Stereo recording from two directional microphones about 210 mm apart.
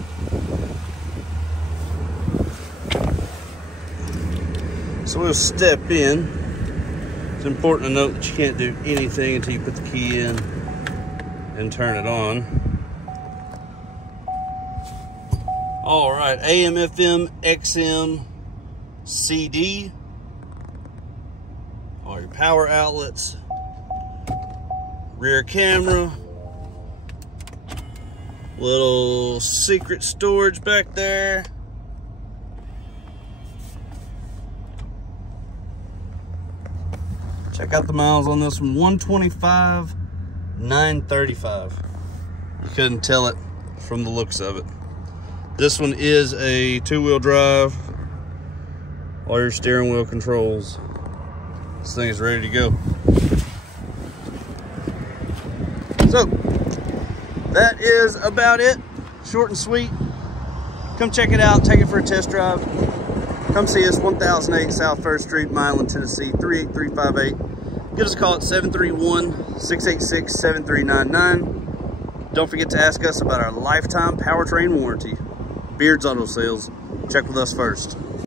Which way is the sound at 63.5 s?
15° right (ahead or behind).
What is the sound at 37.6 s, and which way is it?
Speech, 20° right (ahead or behind).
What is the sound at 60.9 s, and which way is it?
Speech, 5° left (ahead or behind).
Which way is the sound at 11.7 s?
15° right (ahead or behind).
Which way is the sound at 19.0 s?
40° right (ahead or behind).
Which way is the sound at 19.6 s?
35° right (ahead or behind).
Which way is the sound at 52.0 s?
20° right (ahead or behind).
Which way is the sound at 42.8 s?
20° right (ahead or behind).